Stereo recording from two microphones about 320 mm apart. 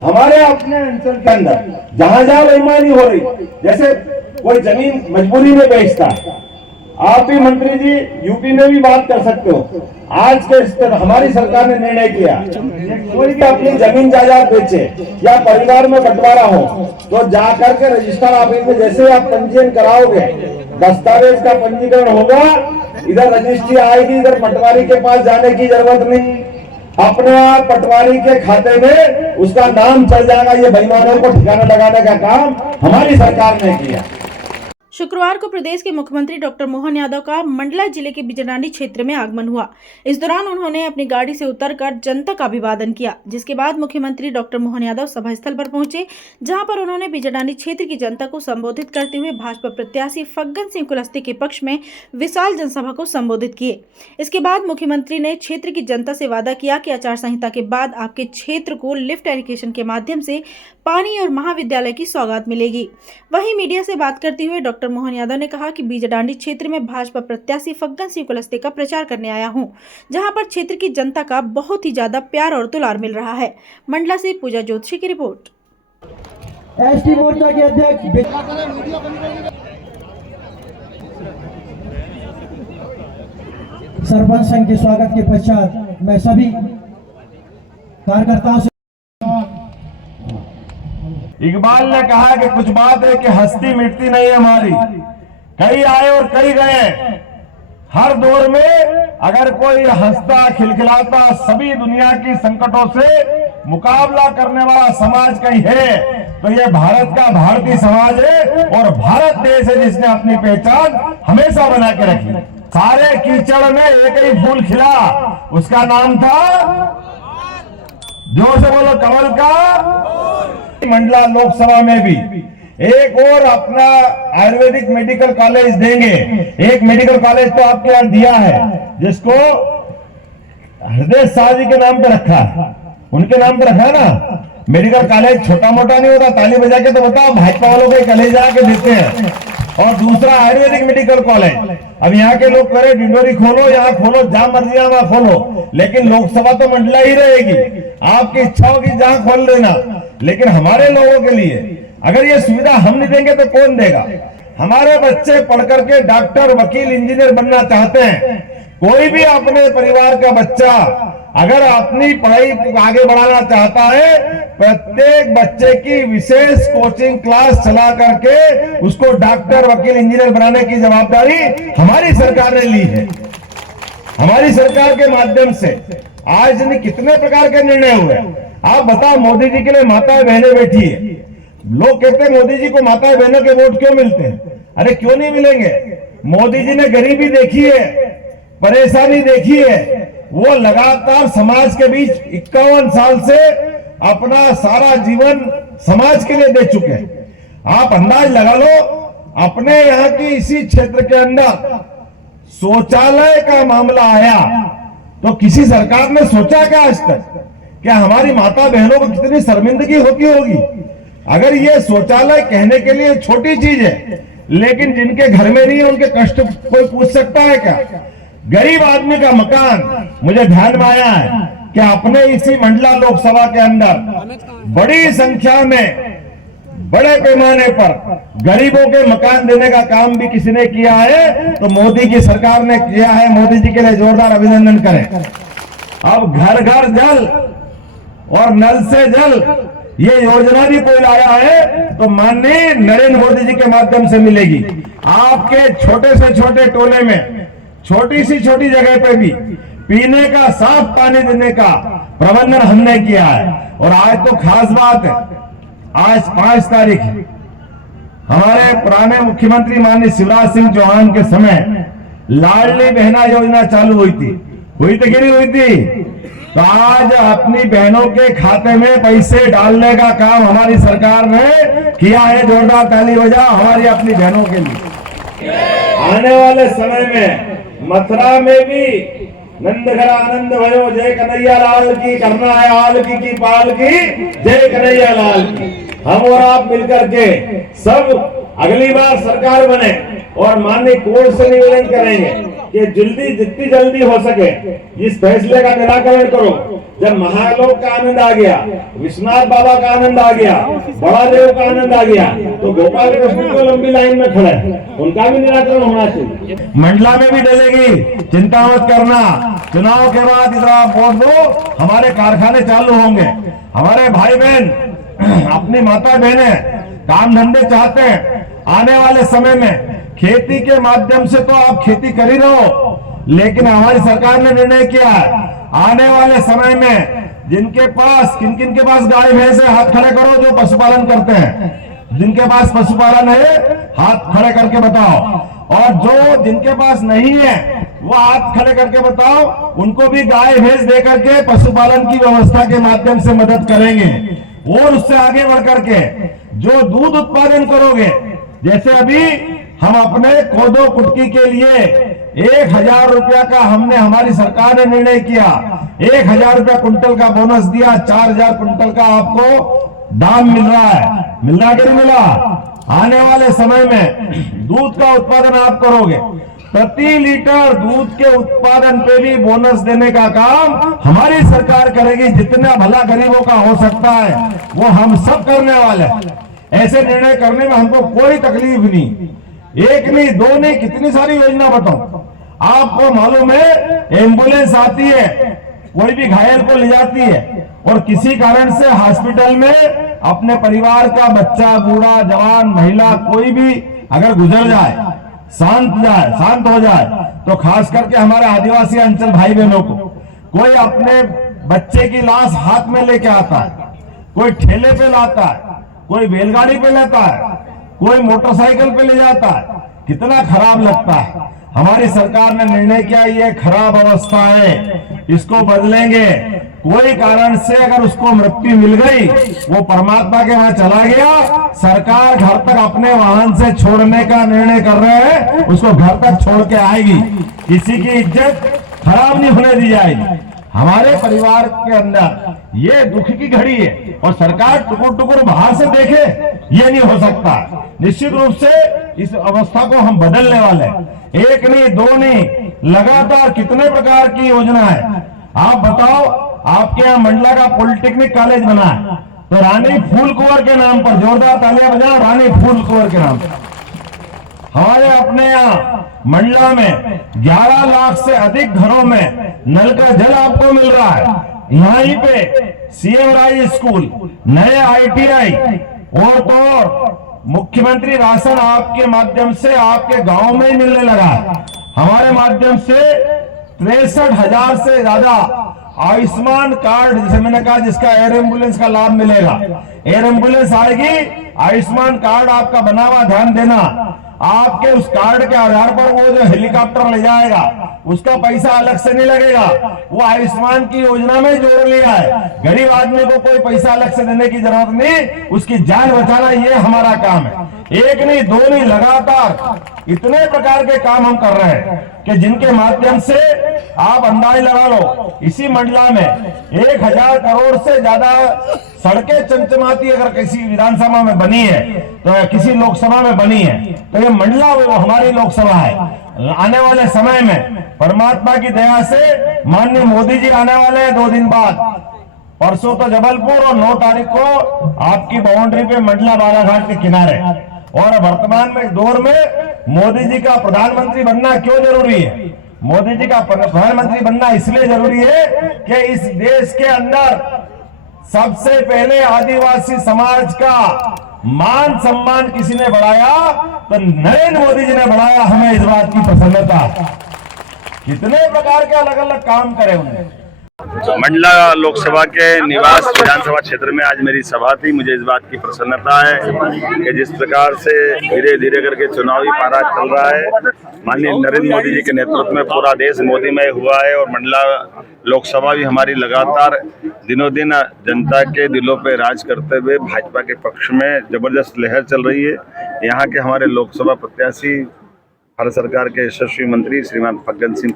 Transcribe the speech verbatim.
हमारे अपने अंचल के अंदर जहां जहां बेईमानी हो रही, जैसे कोई जमीन मजबूरी में बेचता, आप भी मंत्री जी यूपी में भी बात कर सकते हो। आज के स्तर हमारी सरकार ने निर्णय किया कोई भी अपनी जमीन जायदाद बेचे या परिवार में बंटवारा हो तो जाकर के रजिस्टर ऑफिस में जैसे आप पंजीयन कराओगे, दस्तावेज का पंजीकरण होगा, इधर रजिस्ट्री आएगी, इधर पटवारी के पास जाने की जरूरत नहीं, अपने आप पटवारी के खाते में उसका नाम चल जाएगा। ये बेईमानों को ठिकाना लगाने का काम हमारी सरकार ने किया। शुक्रवार को प्रदेश के मुख्यमंत्री डॉक्टर मोहन यादव का मंडला जिले के बिजरानी क्षेत्र में आगमन हुआ। इस दौरान उन्होंने अपनी गाड़ी से उतरकर जनता का अभिवादन किया, जिसके बाद मुख्यमंत्री डॉक्टर मोहन यादव सभा स्थल पर पहुंचे, जहां पर उन्होंने बिजरानी क्षेत्र की जनता को संबोधित करते हुए भाजपा प्रत्याशी फग्गन सिंह कुलस्ते के पक्ष में विशाल जनसभा को संबोधित किए। इसके बाद मुख्यमंत्री ने क्षेत्र की जनता से वादा किया कि आचार संहिता के बाद आपके क्षेत्र को लिफ्ट इरिगेशन के माध्यम से पानी और महाविद्यालय की सौगात मिलेगी। वहीं मीडिया से बात करते हुए डॉक्टर मोहन यादव ने कहा कि बिजरानी क्षेत्र में भाजपा प्रत्याशी फग्गन सिंह कुलस्ते का प्रचार करने आया हूं, जहां पर क्षेत्र की जनता का बहुत ही ज्यादा प्यार और दुलार मिल रहा है। मंडला से पूजा जोशी की रिपोर्ट। एसटी मोर्चा के अध्यक्ष सरपंच संघ के स्वागत के पश्चात मैं सभी कार्यकर्ताओं से इकबाल ने कहा कि कुछ बात है कि हस्ती मिटती नहीं है हमारी, कई आए और कई गए। हर दौर में अगर कोई हंसता खिलखिलाता सभी दुनिया की संकटों से मुकाबला करने वाला समाज कहीं है तो ये भारत का भारतीय समाज है और भारत देश है जिसने अपनी पहचान हमेशा बना के रखी। सारे कीचड़ में एक ही फूल खिला, उसका नाम था, जोर से बोलो, कमल का। मंडला लोकसभा में भी एक और अपना आयुर्वेदिक मेडिकल कॉलेज देंगे। एक मेडिकल कॉलेज तो आपके यहाँ दिया है जिसको हृदय शाह जी के नाम पे रखा है, उनके नाम पे रखा है ना। मेडिकल कॉलेज छोटा मोटा नहीं होता, ताली बजा के तो बताओ, भाजपा वालों के कॉलेज आके देते हैं। और दूसरा आयुर्वेदिक मेडिकल कॉलेज, अब यहाँ के लोग करे डिंडोरी खोलो, यहाँ खोलो, जहां मर्जी वहां खोलो, लेकिन लोकसभा तो मंडला ही रहेगी। आपकी इच्छा होगी जहां खोल लेना, लेकिन हमारे लोगों के लिए अगर ये सुविधा हम नहीं देंगे तो कौन देगा। हमारे बच्चे पढ़ करके डॉक्टर, वकील, इंजीनियर बनना चाहते हैं। कोई भी अपने परिवार का बच्चा अगर अपनी पढ़ाई आगे बढ़ाना चाहता है, प्रत्येक बच्चे की विशेष कोचिंग क्लास चला करके उसको डॉक्टर, वकील, इंजीनियर बनाने की जवाबदारी हमारी सरकार ने ली है। हमारी सरकार के माध्यम से आज ने कितने प्रकार के निर्णय हुए। आप बताओ, मोदी जी के लिए माताएं बहनें बैठी है। लोग कहते हैं मोदी जी को माताएं बहनों के वोट क्यों मिलते हैं? अरे क्यों नहीं मिलेंगे? मोदी जी ने गरीबी देखी है, परेशानी देखी है। वो लगातार समाज के बीच इक्यावन साल से अपना सारा जीवन समाज के लिए दे चुके हैं। आप अंदाज लगा लो, अपने यहाँ की इसी क्षेत्र के अंदर शौचालय का मामला आया तो किसी सरकार ने सोचा क्या आज तक? क्या हमारी माता बहनों को कितनी शर्मिंदगी होती होगी? अगर ये शौचालय कहने के लिए छोटी चीज है, लेकिन जिनके घर में नहीं है उनके कष्ट कोई पूछ सकता है क्या? गरीब आदमी का मकान, मुझे ध्यान में आया है कि अपने इसी मंडला लोकसभा के अंदर बड़ी संख्या में बड़े पैमाने पर गरीबों के मकान देने का काम भी किसी ने किया है, तो मोदी की सरकार ने किया है। मोदी जी के लिए जोरदार अभिनंदन करें। अब घर घर जल और नल से जल ये योजना भी कोई लाया है तो माननीय नरेंद्र मोदी जी के माध्यम से मिलेगी। आपके छोटे से छोटे टोले में, छोटी सी छोटी जगह पे भी पीने का साफ पानी देने का प्रबंधन हमने किया है। और आज तो खास बात है, आज पांच तारीख है, हमारे पुराने मुख्यमंत्री माननीय शिवराज सिंह चौहान के समय लाडली बहना योजना चालू हुई थी, हुई तो गिरी हुई थी। तो आज अपनी बहनों के खाते में पैसे डालने का काम हमारी सरकार ने किया है। जोरदार ताली बजा हमारी अपनी बहनों के लिए। आने वाले समय में मथुरा में भी नंदघरा आनंद भयो, जय कन्हैया लाल की, करना है आल की की पाल की, जय कन्हैया लाल की। हम और आप मिलकर के सब अगली बार सरकार बने और माननीय कोर्ट से निवेदन करेंगे कि जल्दी जितनी जल्दी हो सके इस फैसले का निराकरण करो। जब महालोक का आनंद आ गया, विश्वनाथ बाबा का आनंद आ गया, बड़ा देव का आनंद आ गया, तो गोपाल कृष्ण को लंबी लाइन में खड़े हैं, उनका भी निराकरण होना चाहिए। मंडला में भी डलेगी, चिंता मत करना। चुनाव के बाद इतना वोट दो, हमारे कारखाने चालू होंगे। हमारे भाई बहन, अपनी माता बहने काम धंधे चाहते हैं, आने वाले समय में खेती के माध्यम से तो आप खेती कर ही रहो, लेकिन हमारी सरकार ने निर्णय किया है आने वाले समय में जिनके पास, किन किन के पास गाय भैंस है, हाथ खड़े करो जो पशुपालन करते हैं। जिनके पास पशुपालन है हाथ खड़े करके बताओ, और जो जिनके पास नहीं है वो हाथ खड़े करके बताओ, उनको भी गाय भैंस देकर के पशुपालन की व्यवस्था के माध्यम से मदद करेंगे। और उससे आगे बढ़ करके जो दूध उत्पादन करोगे, जैसे अभी हम अपने कोदो कुटकी के लिए एक हजार रुपया का हमने, हमारी सरकार ने निर्णय किया, एक हजार रुपया कुंटल का बोनस दिया, चार हजार कुंटल का आपको दाम मिल रहा है। मिल रहा कि नहीं मिला? आने वाले समय में दूध का उत्पादन आप करोगे, प्रति लीटर दूध के उत्पादन पे भी बोनस देने का काम हमारी सरकार करेगी। जितना भला गरीबों का हो सकता है वो हम सब करने वाले हैं। ऐसे निर्णय करने में हमको कोई तकलीफ नहीं। एक नहीं, दो नहीं, कितनी सारी योजना बताऊं। आपको मालूम है, एम्बुलेंस आती है, कोई भी घायल को ले जाती है, और किसी कारण से हॉस्पिटल में अपने परिवार का बच्चा, बूढ़ा, जवान, महिला कोई भी अगर गुजर जाए, शांत जाए शांत हो जाए, तो खास करके हमारे आदिवासी अंचल भाई बहनों को, कोई अपने बच्चे की लाश हाथ में लेके आता है, कोई ठेले पे लाता है, कोई बैलगाड़ी पे लेता है, कोई मोटरसाइकिल पे ले जाता है, कितना खराब लगता है। हमारी सरकार ने निर्णय किया ये खराब अवस्था है, इसको बदलेंगे। कोई कारण से अगर उसको मृत्यु मिल गई, वो परमात्मा के वहां चला गया, सरकार घर तक अपने वाहन से छोड़ने का निर्णय कर रहे हैं, उसको घर तक छोड़ के आएगी। किसी की इज्जत खराब नहीं होने दी जाएगी। हमारे परिवार के अंदर ये दुख की घड़ी है और सरकार टुकुर टुकुर बाहर से देखे, ये नहीं हो सकता। निश्चित रूप से इस अवस्था को हम बदलने वाले हैं। एक नहीं, दो नहीं, लगातार कितने प्रकार की योजना है। आप बताओ, आपके यहाँ मंडला का पॉलिटेक्निक कॉलेज बना है, तो रानी फूल कुंवर के नाम पर, जोरदार तालियां बजाओ, रानी फूल कुंवर के नाम पर। हमारे अपने यहाँ मंडला में ग्यारह लाख से अधिक घरों में नल का जल आपको मिल रहा है। यहीं पे सीएमआई स्कूल, नए आईटीआई, और तो मुख्यमंत्री राशन आपके माध्यम से आपके गांव में ही मिलने लगा है। हमारे माध्यम से तिरसठ हजार से ज्यादा आयुष्मान कार्ड, जैसे मैंने कहा, जिसका एयर एम्बुलेंस का लाभ मिलेगा। एयर एम्बुलेंस आएगी, आयुष्मान कार्ड आपका बना हुआ, ध्यान देना। आपके उस कार्ड के आधार पर वो जो हेलीकॉप्टर ले जाएगा, उसका पैसा अलग से नहीं लगेगा, वो आयुष्मान की योजना में जोड़ लिया है। गरीब आदमी को कोई पैसा अलग से देने की जरूरत नहीं, उसकी जान बचाना ये हमारा काम है। एक नहीं, दो नहीं, लगातार इतने प्रकार के काम हम कर रहे हैं कि जिनके माध्यम से आप अंदाज लगा लो, इसी मंडला में एक हजार करोड़ से ज्यादा सड़कें चमचमाती अगर किसी विधानसभा में बनी है, तो किसी लोकसभा में बनी है, तो ये मंडला वो हमारी लोकसभा है। आने वाले समय में परमात्मा की दया से माननीय मोदी जी आने वाले हैं दो दिन बाद, परसों तो जबलपुर और नौ तारीख को आपकी बाउंड्री पे मंडला बालाघाट के किनारे। और वर्तमान में दौर में मोदी जी का प्रधानमंत्री बनना क्यों जरूरी है? मोदी जी का प्रधानमंत्री बनना इसलिए जरूरी है कि इस देश के अंदर सबसे पहले आदिवासी समाज का मान सम्मान किसी ने बढ़ाया तो नरेंद्र मोदी जी ने बढ़ाया। हमें इस बात की प्रसन्नता। कितने प्रकार के अलग अलग काम करे उन्होंने। मंडला लोकसभा के निवास विधानसभा क्षेत्र में आज मेरी सभा थी। मुझे इस बात की प्रसन्नता है कि जिस प्रकार से धीरे धीरे करके चुनावी पारा चल रहा है, माननीय नरेंद्र मोदी जी के नेतृत्व में पूरा देश मोदीमय हुआ है और मंडला लोकसभा भी हमारी लगातार दिनों दिन जनता के दिलों पे राज करते हुए भाजपा के पक्ष में जबरदस्त लहर चल रही है। यहाँ के हमारे लोकसभा प्रत्याशी भारत सरकार के यशस्वी मंत्री श्रीमान फग्गन सिंह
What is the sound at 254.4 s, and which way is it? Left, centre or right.
A man's voice, left.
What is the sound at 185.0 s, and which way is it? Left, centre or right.
A man's voice, left.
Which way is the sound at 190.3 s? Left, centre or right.
Left.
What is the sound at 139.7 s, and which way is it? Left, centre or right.
A man's voice, left.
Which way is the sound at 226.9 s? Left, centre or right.
Left.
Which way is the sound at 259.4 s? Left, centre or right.
Left.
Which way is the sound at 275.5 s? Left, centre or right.
Left.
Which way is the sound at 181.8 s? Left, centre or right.
Left.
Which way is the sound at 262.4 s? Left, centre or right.
Left.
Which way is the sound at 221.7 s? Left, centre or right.
Left.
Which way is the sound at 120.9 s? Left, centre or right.
Left.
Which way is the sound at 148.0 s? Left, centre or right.
Left.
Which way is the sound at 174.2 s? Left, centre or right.
Left.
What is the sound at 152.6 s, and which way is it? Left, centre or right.
A man's voice, left.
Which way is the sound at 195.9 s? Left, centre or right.
Left.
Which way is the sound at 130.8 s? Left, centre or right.
Left.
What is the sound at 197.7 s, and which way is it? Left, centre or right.
A man's voice, left.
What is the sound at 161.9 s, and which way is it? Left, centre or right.
A man's voice, left.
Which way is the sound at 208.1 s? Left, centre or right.
Left.